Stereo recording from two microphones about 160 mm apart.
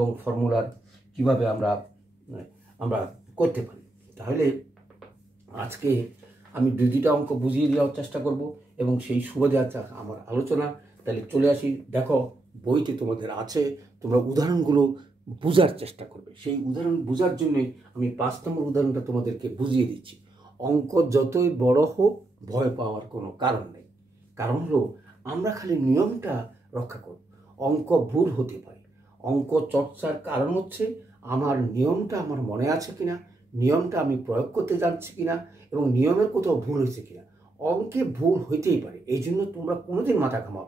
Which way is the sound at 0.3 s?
15° right (ahead or behind).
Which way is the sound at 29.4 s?
10° right (ahead or behind).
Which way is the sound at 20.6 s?
20° right (ahead or behind).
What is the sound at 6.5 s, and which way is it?
Speech, 15° right (ahead or behind).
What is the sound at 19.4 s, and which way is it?
Speech, 30° right (ahead or behind).